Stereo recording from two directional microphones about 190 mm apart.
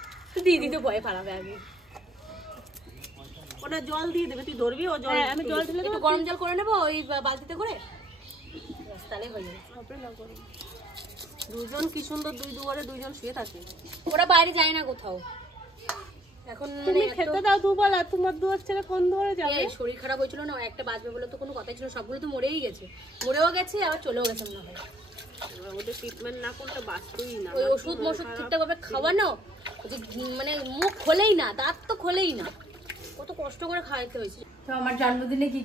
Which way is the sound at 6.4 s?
25° right (ahead or behind).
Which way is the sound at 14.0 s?
30° right (ahead or behind).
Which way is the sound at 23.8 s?
25° right (ahead or behind).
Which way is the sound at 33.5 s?
20° right (ahead or behind).